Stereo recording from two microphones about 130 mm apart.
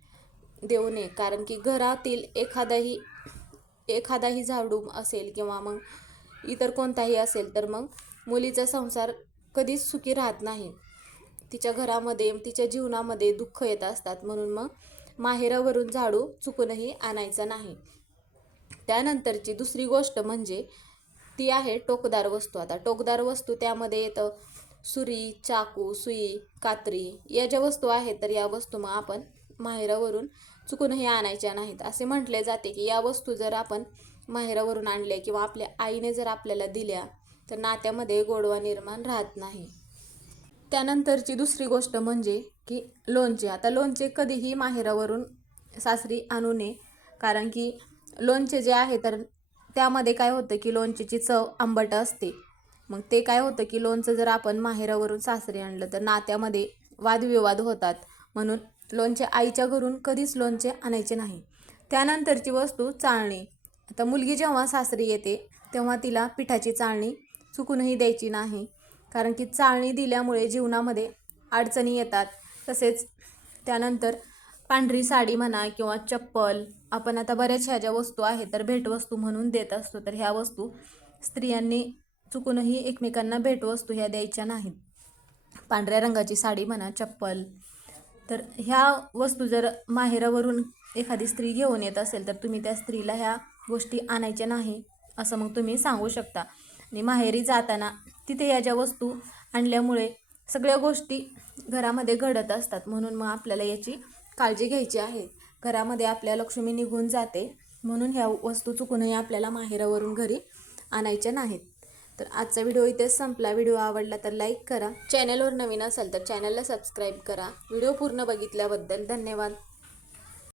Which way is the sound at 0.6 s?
30° right (ahead or behind).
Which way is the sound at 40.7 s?
35° right (ahead or behind).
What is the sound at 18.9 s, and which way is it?
A woman's voice, 30° right (ahead or behind).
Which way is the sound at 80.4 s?
15° right (ahead or behind).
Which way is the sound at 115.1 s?
35° right (ahead or behind).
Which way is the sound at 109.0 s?
35° right (ahead or behind).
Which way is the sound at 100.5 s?
15° right (ahead or behind).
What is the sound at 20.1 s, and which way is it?
A woman's voice, 30° right (ahead or behind).